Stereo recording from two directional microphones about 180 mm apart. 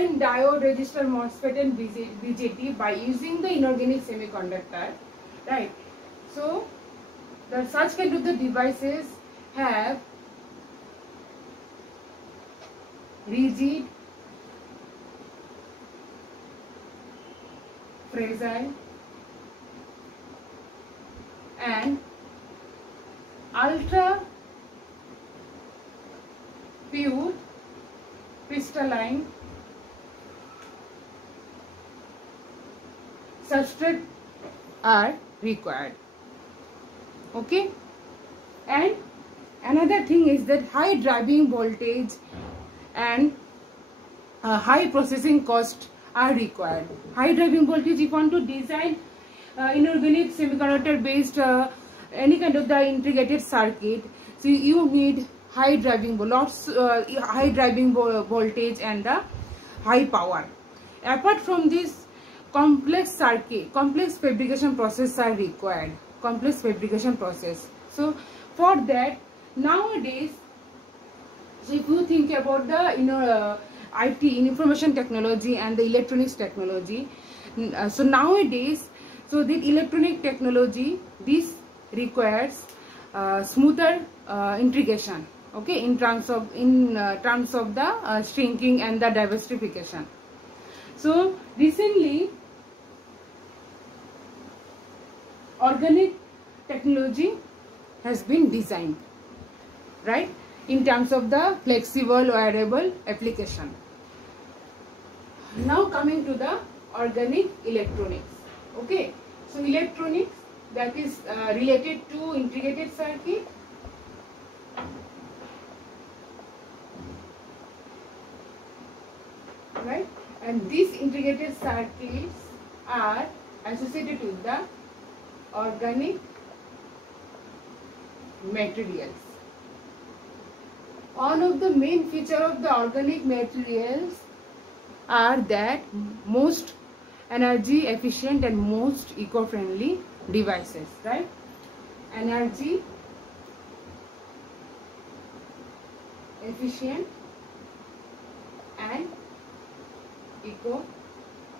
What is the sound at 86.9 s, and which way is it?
A woman's voice, 10° right (ahead or behind).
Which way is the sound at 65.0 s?
15° right (ahead or behind).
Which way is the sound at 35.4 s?
5° right (ahead or behind).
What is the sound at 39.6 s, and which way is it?
A woman's voice, 10° right (ahead or behind).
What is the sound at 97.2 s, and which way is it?
Speech, 5° right (ahead or behind).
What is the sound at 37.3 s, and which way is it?
A woman's voice, 10° right (ahead or behind).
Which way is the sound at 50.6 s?
10° right (ahead or behind).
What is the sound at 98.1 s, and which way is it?
A woman's voice, 20° right (ahead or behind).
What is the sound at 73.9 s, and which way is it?
A woman's voice, 15° right (ahead or behind).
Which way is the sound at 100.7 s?
10° right (ahead or behind).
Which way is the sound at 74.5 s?
Centre (ahead or behind).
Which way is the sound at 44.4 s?
15° right (ahead or behind).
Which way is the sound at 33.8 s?
15° right (ahead or behind).